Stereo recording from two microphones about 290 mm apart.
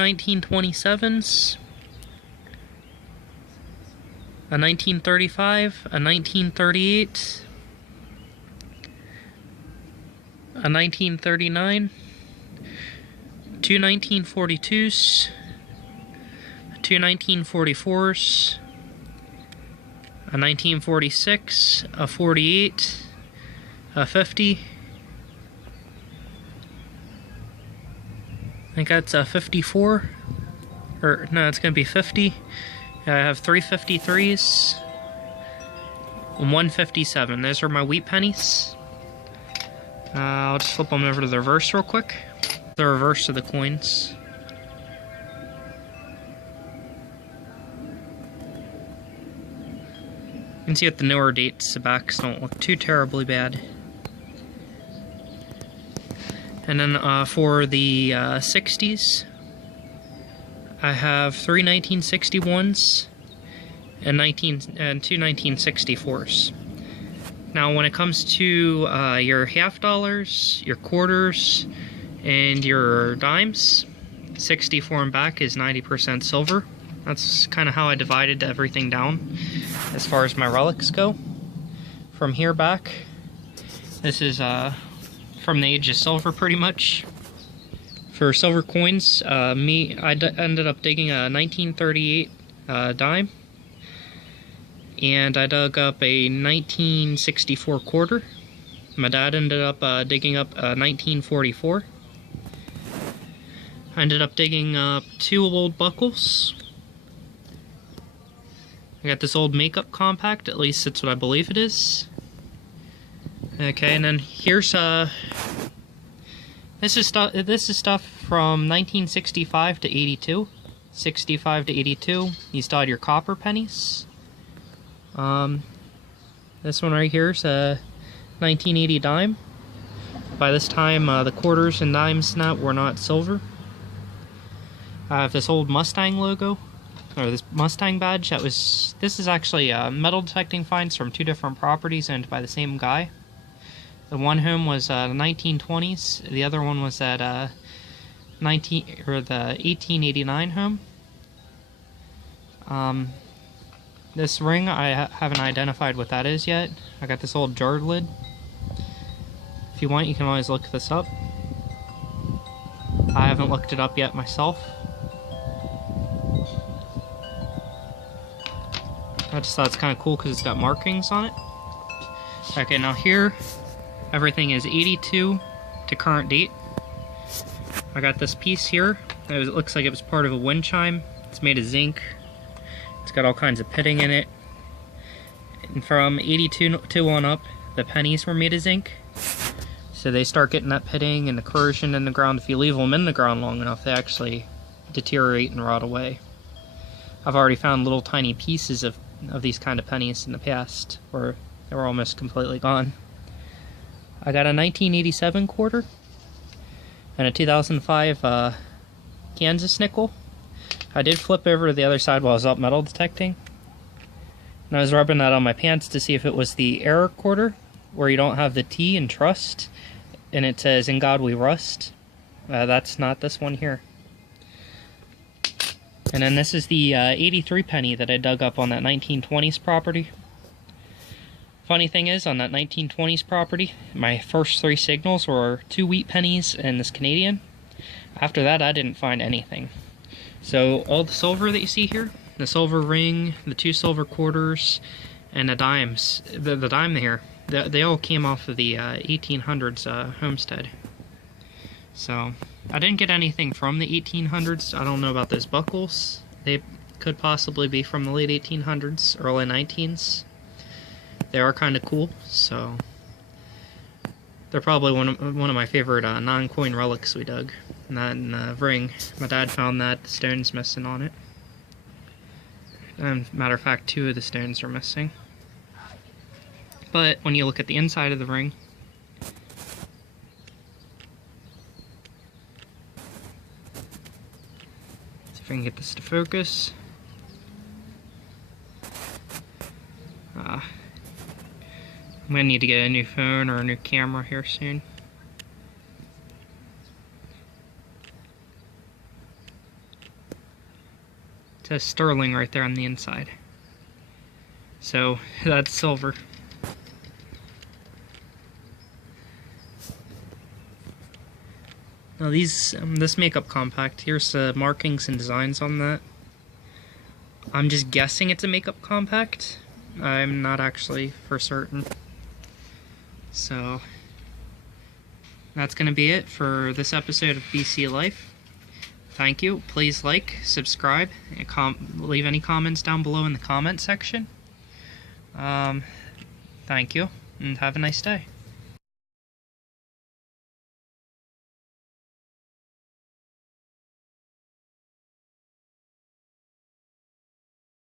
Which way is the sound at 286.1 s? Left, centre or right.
Centre.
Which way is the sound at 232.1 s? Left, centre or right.
Centre.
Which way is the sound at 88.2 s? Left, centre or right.
Centre.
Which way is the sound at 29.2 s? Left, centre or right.
Left.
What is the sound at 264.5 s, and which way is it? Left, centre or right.
A man's voice, centre.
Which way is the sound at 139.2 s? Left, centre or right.
Centre.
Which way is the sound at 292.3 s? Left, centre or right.
Centre.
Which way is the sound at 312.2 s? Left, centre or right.
Centre.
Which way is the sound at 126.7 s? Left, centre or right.
Centre.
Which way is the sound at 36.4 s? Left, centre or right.
Centre.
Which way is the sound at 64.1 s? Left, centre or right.
Centre.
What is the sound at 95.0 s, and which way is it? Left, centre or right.
Speech, centre.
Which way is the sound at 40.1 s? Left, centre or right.
Left.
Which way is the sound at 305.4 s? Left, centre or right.
Left.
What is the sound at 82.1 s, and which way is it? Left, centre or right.
Speech, centre.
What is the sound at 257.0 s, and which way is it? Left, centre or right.
A man's voice, centre.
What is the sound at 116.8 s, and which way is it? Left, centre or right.
Speech, centre.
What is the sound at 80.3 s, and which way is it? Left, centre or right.
Speech, centre.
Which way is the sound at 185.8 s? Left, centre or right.
Centre.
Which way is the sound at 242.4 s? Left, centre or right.
Centre.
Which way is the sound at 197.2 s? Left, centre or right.
Centre.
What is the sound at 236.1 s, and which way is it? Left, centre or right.
Speech, centre.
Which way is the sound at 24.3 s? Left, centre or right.
Left.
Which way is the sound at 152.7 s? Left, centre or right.
Centre.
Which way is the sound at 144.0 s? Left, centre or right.
Centre.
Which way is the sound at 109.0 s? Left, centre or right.
Centre.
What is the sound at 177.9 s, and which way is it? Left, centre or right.
Speech, centre.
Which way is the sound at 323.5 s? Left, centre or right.
Left.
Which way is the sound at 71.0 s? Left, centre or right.
Centre.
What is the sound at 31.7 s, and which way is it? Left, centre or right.
Speech, left.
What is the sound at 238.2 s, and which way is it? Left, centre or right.
Speech, centre.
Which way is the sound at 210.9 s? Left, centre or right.
Centre.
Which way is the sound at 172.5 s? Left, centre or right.
Centre.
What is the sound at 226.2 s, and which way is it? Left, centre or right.
Speech, centre.